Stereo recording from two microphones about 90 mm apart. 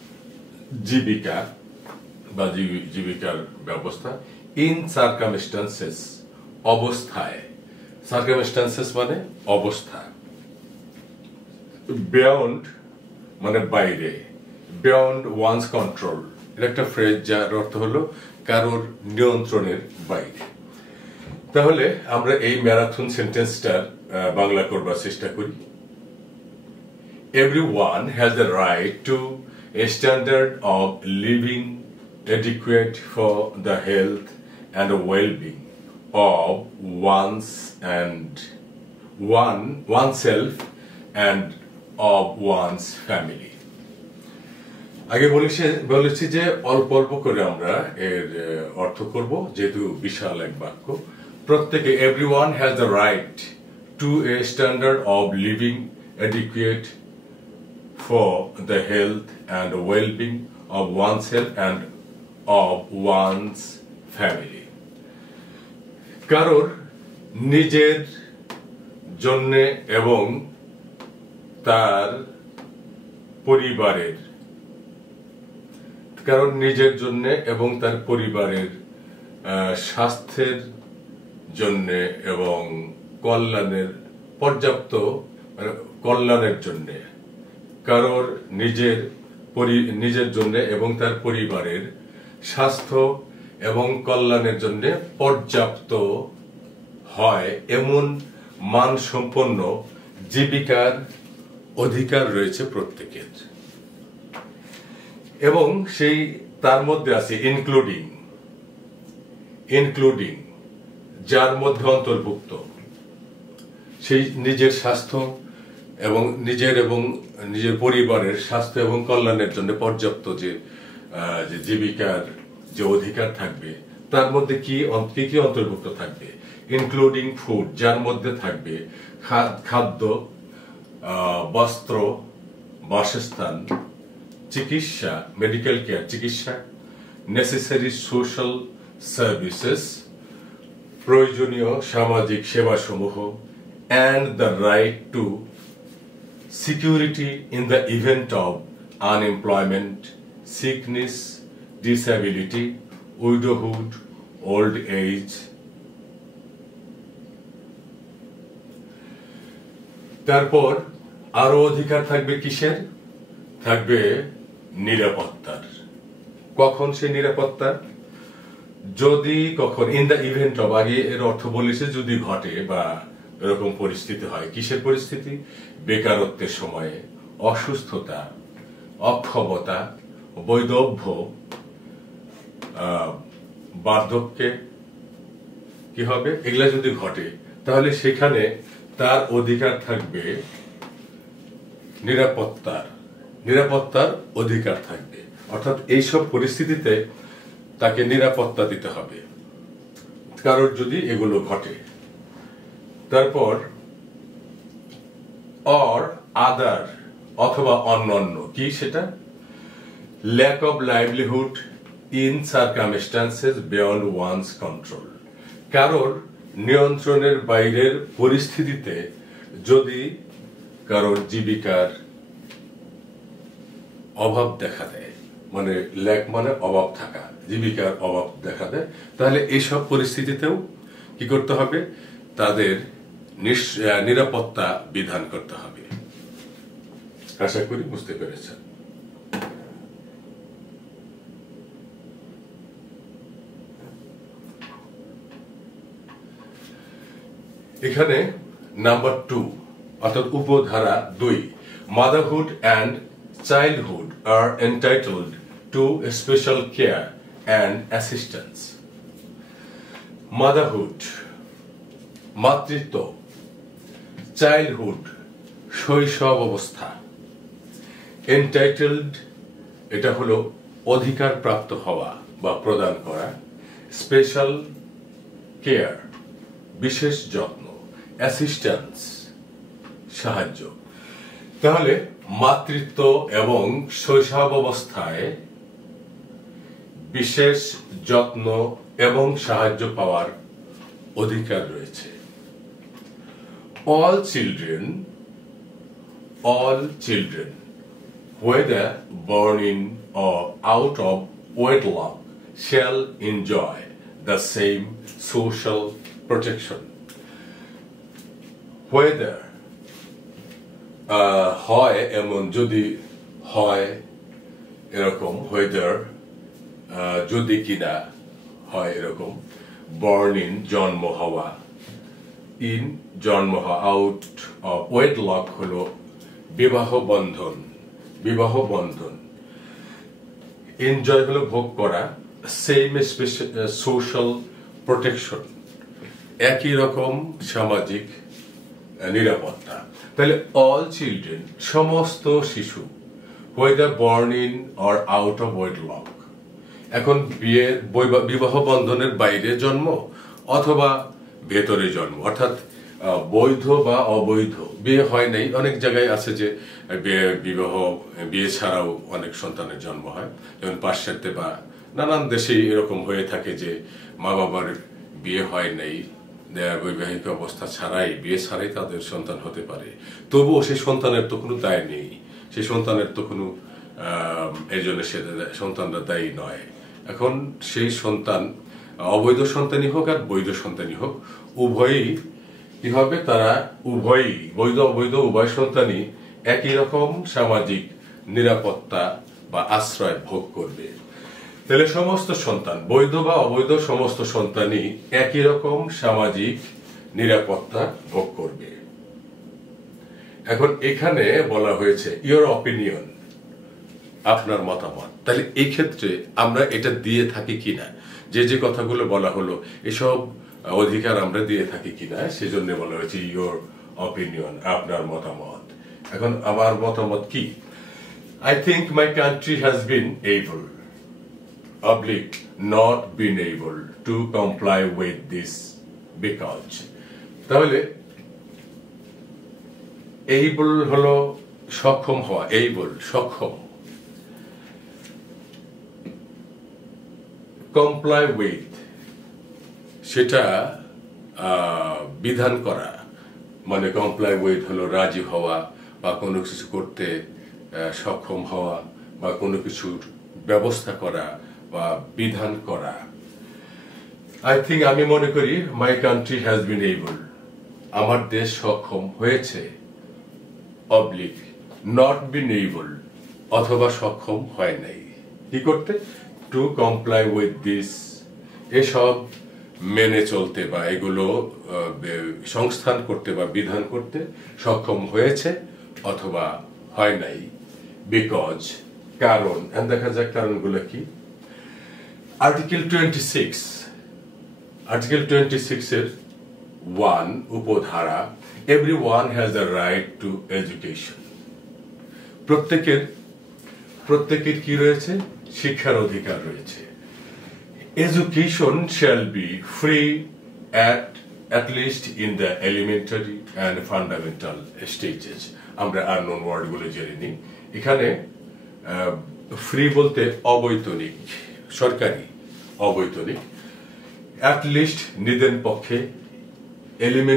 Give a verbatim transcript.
জীবিকা বা জীবিকার ব্যবস্থা ইন সার্কামস্টান্সেস অবস্থায়, সার্কামস্টান্সেস মানে অবস্থা, বিয়ন্ড মানে বাইরে, বিয়ন্ড ওয়ানস কন্ট্রোল, এটা একটা ফ্রেজ যার অর্থ হলো কারোর নিয়ন্ত্রণের বাইরে। তাহলে আমরা এই ম্যারাথন সেন্টেন্সটার বাংলা করবার চেষ্টা করি। Everyone has the right to a standard of living adequate for the health and well-being of one's and one oneself and of one's family. আগে বলেছি বলেছি যে অল্প অল্প করে আমরা এর অর্থ করব, যেহেতু বিশাল এক বাক্য। প্রত্যেকে, everyone has the right to a standard of living adequate for the health and well-being of oneself and of one's family. কারোর নিজের জন্য এবং তার পরিবারের কারোর নিজের জন্য এবং তার পরিবারের স্বাস্থ্যের জন্য এবং কল্যাণের পর্যাপ্ত কল্যাণের জন্য, কারোর নিজের নিজের জন্য এবং তার পরিবারের স্বাস্থ্য এবং কল্যাণের জন্য পর্যাপ্ত হয় এমন মানসম্পন্ন জীবিকার অধিকার রয়েছে প্রত্যেকের। এবং সেই তার মধ্যে আছে ইনক্লুডিং, ইনক্লুডিং যার মধ্যে অন্তর্ভুক্ত সেই নিজের স্বাস্থ্য এবং নিজের এবং নিজের পরিবারের স্বাস্থ্য এবং কল্যাণের জন্য পর্যাপ্ত যে জীবিকার যে অধিকার থাকবে, তার মধ্যে কি কি কি অন্তর্ভুক্ত থাকবে? ইনক্লুডিং ফুড, যার মধ্যে থাকবে খাদ্য, বস্ত্র, বাসস্থান, চিকিৎসা, মেডিকেল কেয়ার, চিকিৎসা, নেসেসারি সোশ্যাল সার্ভিসেস, প্রয়োজনীয় সামাজিক সেবা সমূহ, and the right to security in the event of unemployment, sickness, disability, widowhood, old age. তারপর আরো অধিকার থাকবে কিসের? থাকবে নিরাপত্তার। কখন সে নিরাপত্তা? যদি কখন ইন দ্য ইভেন্ট অফ, আগে এর অর্থ বলেছে যদি ঘটে বা এরকম পরিস্থিতি হয়। কিসের পরিস্থিতি? বেকারত্বের সময়ে, অসুস্থতা, অক্ষমতা, বৈধব্য, বার্ধক্যে কি হবে, এগুলা যদি ঘটে তাহলে সেখানে তার অধিকার থাকবে নিরাপত্তার, নিরাপত্তার অধিকার থাকবে। অর্থাৎ এইসব পরিস্থিতিতে তাকে নিরাপত্তা দিতে হবে কারোর যদি এগুলো ঘটে। তারপর অর আদার, অথবা অন্যান্য, কি সেটা? Lack of livelihood in circumstances beyond one's control, কারোর নিয়ন্ত্রণের বাইরের পরিস্থিতিতে যদি কারোর জীবিকার অভাব দেখা দেয়, মানে ল্যাক মানে অভাব থাকা, জীবিকার অভাব দেখা দেয়, তাহলে এইসব পরিস্থিতিতেও কি করতে হবে? তাদের নিরাপত্তা বিধান করতে হবে। আশা করি বুঝতে পেরেছেন। এখানে নাম্বার টু অর্থাৎ উপধারা দুই, motherhood and childhood R entitled two special care and assistance. Motherhood মাতৃত্ব, চাইল্ডহুড, শৈশব অবস্থা। এন্টাইটেলড এটা হলো অধিকার প্রাপ্ত হওয়া বা প্রদান করা। স্পেশাল কেয়ার বিশেষ যত্ন। অ্যাসিস্ট্যান্স সাহায্য। তাহলে মাতৃত্ব এবং শৈশব অবস্থায় বিশেষ যত্ন এবং সাহায্য পাওয়ার অধিকার রয়েছে। All children, all children, whether born in or out of wedlock, shall enjoy the same social protection. Whether হয় এমন যদি হয় এরকম, whether যদি কিনা হয় এরকম, born in জন্ম হওয়া, in জন্ম হওয়া, out of wedlock হলো বিবাহ বন্ধন, বিবাহ বন্ধন। এনজয় হলো ভোগ করা। সেম সোশ্যাল প্রোটেকশন একই রকম সামাজিক নিরাপত্তা। তাহলে অল চিলড্রেন সমস্ত শিশু, whether born in or out of wedlock, এখন বিয়ের বিবাহ বন্ধনের বাইরে জন্ম অথবা ভেতরে জন্ম, অর্থাৎ বৈধ বা অবৈধ, বিয়ে হয় নাই, অনেক জায়গায় আছে যে বিবাহ বিয়ে ছাড়াও অনেক সন্তানের জন্ম হয়, যেমন পাশ্চাত্যে বা নানান দেশে এরকম হয়ে থাকে যে মা বাবার বিয়ে হয় নাই, বৈবাহিক অবস্থা ছাড়াই, বিয়ে ছাড়াই তাদের সন্তান হতে পারে। তবুও সেই সন্তানের তো কোনো দায় নেই, সেই সন্তানের তো কোনো এই জন্য সে সন্তানরা দায়ী নয়। এখন সেই সন্তান অবৈধ সন্তানই হোক আর বৈধ সন্তানই হোক, উভয়ই কি হবে, তারা উভয়ই বৈধ অবৈধ উভয় সন্তানই একই রকম সামাজিক নিরাপত্তা বা আশ্রয় ভোগ করবে। তাহলে সমস্ত সন্তান, বৈধ বা অবৈধ সমস্ত সন্তানই একই রকম সামাজিক নিরাপত্তা ভোগ করবে। এখন এখানে বলা হয়েছে ইওর অপিনিয়ন, আপনার মতামত। তাহলে এই ক্ষেত্রে আমরা এটা দিয়ে থাকি কিনা, যে যে কথাগুলো বলা হলো এসব অধিকার আমরা দিয়ে থাকি কিনা, সেজন্য বলা হয়েছে ইওর অপিনিয়ন, আপনার মতামত। এখন আমার মতামত কি? I think my country has been able, oblique, not been able to comply with this because. তাহলে able হলো সক্ষম হওয়া, able সক্ষম, comply with সেটা বিধান করা, মানে comply with হলো রাজি হওয়া বা কোনো কিছু করতে সক্ষম হওয়া বা কোনো কিছুর ব্যবস্থা করা বা বিধান করা। I think আমি মনে করি my country has been able, আমার দেশ সক্ষম হয়েছে, oblique, not been able, অথবা সক্ষম হয় নাই কি করতে, to comply with this, এসব মেনে চলতে বা এগুলো সংস্থান করতে বা বিধান করতে সক্ষম হয়েছে অথবা হয় নাই। বিকজ কারণ, দেখা যাক কারণগুলো কি। Article twenty six, article twenty six এর one উপধারা, every one has a right two education, প্রত্যেকের প্রত্যেকের কি রয়েছে, শিক্ষার অধিকার রয়েছে। Education shall be free at at least in the elementary and fundamental stages. আমরা unknown word গুলো জেনে নিই। এখানে ফ্রি বলতে অবৈতনিক, সরকারি অবৈতনিক, at least নিদেন পক্ষে, এলিমেন্ট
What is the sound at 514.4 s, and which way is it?
Speech, 10° left (ahead or behind).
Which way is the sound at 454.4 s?
10° left (ahead or behind).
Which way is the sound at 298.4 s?
20° left (ahead or behind).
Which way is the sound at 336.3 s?
Centre (ahead or behind).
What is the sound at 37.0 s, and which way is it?
Speech, 5° left (ahead or behind).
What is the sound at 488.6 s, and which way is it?
A man's voice, 10° left (ahead or behind).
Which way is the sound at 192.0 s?
10° left (ahead or behind).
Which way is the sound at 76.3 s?
5° left (ahead or behind).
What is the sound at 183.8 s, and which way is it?
A man's voice, 15° left (ahead or behind).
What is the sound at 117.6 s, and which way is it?
Speech, centre (ahead or behind).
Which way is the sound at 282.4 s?
15° left (ahead or behind).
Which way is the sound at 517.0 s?
5° left (ahead or behind).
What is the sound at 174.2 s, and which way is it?
A man's voice, 10° left (ahead or behind).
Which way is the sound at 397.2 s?
10° left (ahead or behind).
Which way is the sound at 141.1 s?
5° left (ahead or behind).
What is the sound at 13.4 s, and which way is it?
Speech, 10° left (ahead or behind).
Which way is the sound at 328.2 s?
5° left (ahead or behind).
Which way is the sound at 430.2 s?
10° left (ahead or behind).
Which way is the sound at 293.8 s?
10° left (ahead or behind).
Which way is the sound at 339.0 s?
Centre (ahead or behind).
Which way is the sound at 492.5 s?
10° left (ahead or behind).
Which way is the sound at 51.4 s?
10° left (ahead or behind).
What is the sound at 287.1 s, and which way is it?
Speech, 15° left (ahead or behind).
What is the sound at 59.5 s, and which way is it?
Speech, 5° left (ahead or behind).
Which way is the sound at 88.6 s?
10° left (ahead or behind).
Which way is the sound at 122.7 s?
10° left (ahead or behind).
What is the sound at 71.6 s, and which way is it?
Speech, 10° left (ahead or behind).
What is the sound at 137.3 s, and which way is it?
Speech, 10° left (ahead or behind).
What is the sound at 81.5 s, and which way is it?
Speech, 10° left (ahead or behind).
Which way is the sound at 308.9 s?
10° left (ahead or behind).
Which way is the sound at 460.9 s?
10° left (ahead or behind).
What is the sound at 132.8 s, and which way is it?
Speech, 10° left (ahead or behind).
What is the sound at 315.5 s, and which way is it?
A man's voice, 10° left (ahead or behind).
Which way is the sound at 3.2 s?
10° left (ahead or behind).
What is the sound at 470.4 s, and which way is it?
Speech, 5° left (ahead or behind).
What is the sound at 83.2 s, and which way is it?
Speech, 10° left (ahead or behind).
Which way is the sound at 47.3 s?
5° left (ahead or behind).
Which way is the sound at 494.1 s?
10° left (ahead or behind).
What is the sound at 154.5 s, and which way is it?
Speech, 10° left (ahead or behind).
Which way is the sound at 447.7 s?
5° left (ahead or behind).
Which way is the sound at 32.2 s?
10° left (ahead or behind).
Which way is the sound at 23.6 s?
5° left (ahead or behind).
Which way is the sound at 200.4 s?
Centre (ahead or behind).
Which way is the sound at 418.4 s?
10° left (ahead or behind).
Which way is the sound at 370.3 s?
Centre (ahead or behind).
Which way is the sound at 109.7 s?
5° left (ahead or behind).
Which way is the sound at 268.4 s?
5° left (ahead or behind).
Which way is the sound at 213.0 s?
10° left (ahead or behind).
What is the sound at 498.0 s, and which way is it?
Speech, 10° left (ahead or behind).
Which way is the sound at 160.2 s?
5° left (ahead or behind).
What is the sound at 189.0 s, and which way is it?
Speech, 15° left (ahead or behind).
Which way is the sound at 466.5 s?
10° left (ahead or behind).